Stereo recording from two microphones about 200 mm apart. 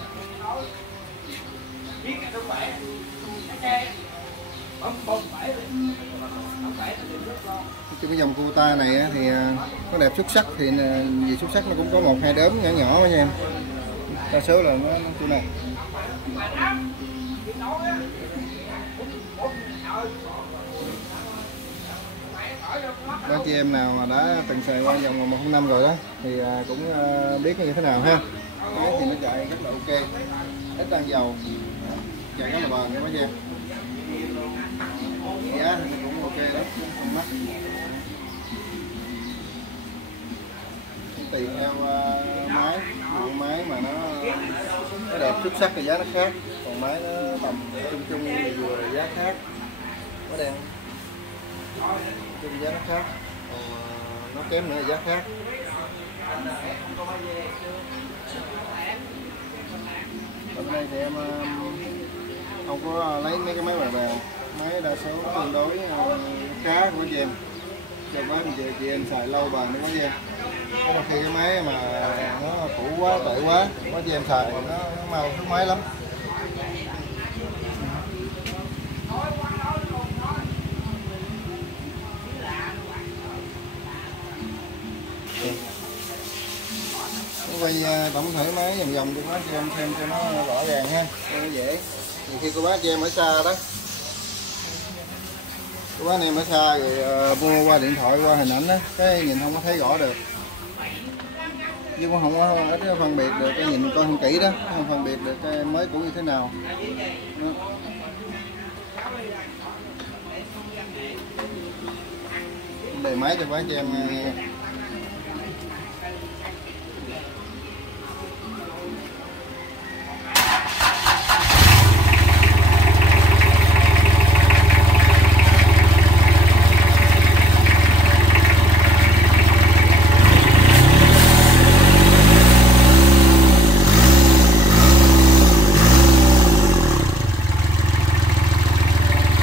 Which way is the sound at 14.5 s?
45° right (ahead or behind).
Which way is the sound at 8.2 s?
60° right (ahead or behind).